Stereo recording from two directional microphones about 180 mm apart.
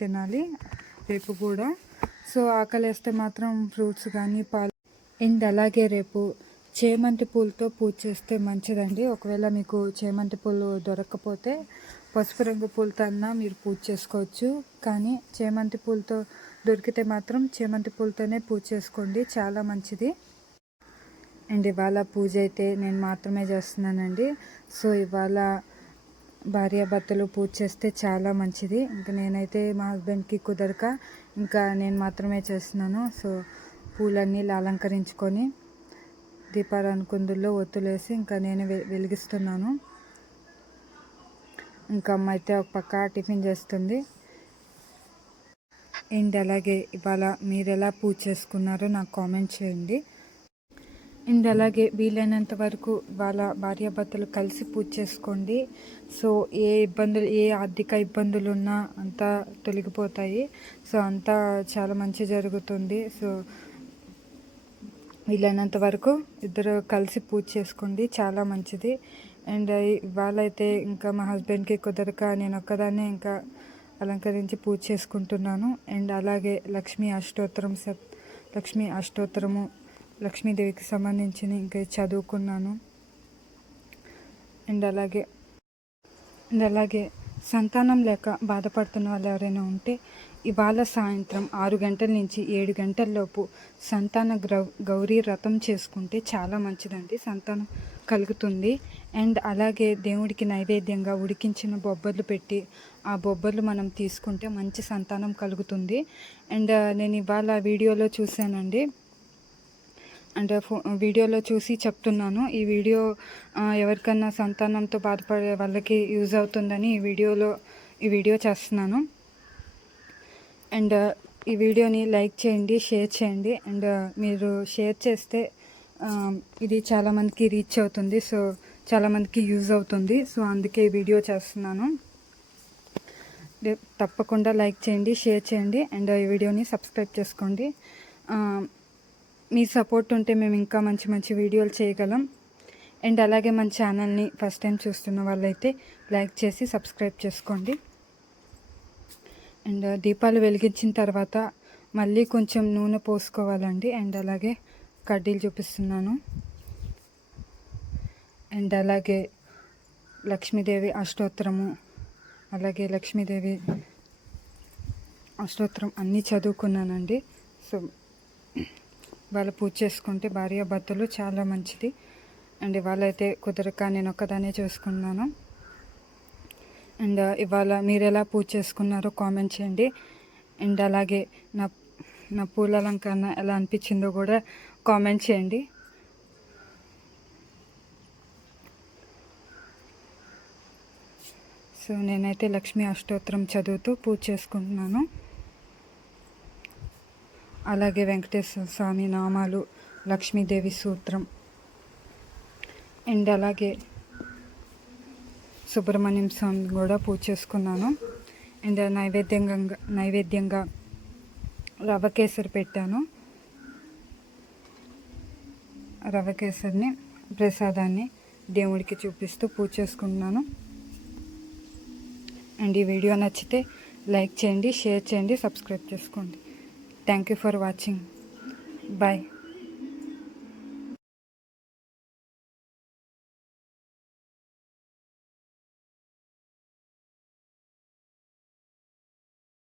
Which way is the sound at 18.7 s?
30° right (ahead or behind).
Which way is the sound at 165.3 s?
5° right (ahead or behind).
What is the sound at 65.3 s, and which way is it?
Speech, 15° right (ahead or behind).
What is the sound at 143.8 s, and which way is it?
Speech, 5° right (ahead or behind).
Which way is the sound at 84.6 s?
10° right (ahead or behind).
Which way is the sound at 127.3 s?
10° right (ahead or behind).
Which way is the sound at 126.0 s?
25° right (ahead or behind).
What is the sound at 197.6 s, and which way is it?
Speech, 5° right (ahead or behind).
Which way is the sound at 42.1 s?
15° right (ahead or behind).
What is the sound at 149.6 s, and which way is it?
Speech, 5° right (ahead or behind).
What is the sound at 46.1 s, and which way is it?
Cricket, 15° right (ahead or behind).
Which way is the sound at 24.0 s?
15° right (ahead or behind).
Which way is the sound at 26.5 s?
25° right (ahead or behind).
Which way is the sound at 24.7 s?
20° right (ahead or behind).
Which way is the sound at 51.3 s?
10° right (ahead or behind).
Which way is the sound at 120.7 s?
Centre (ahead or behind).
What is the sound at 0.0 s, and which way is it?
Speech, 15° right (ahead or behind).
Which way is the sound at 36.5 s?
10° right (ahead or behind).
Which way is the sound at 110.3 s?
5° left (ahead or behind).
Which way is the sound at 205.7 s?
Centre (ahead or behind).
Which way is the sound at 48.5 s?
20° right (ahead or behind).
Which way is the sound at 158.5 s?
5° right (ahead or behind).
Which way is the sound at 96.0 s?
Centre (ahead or behind).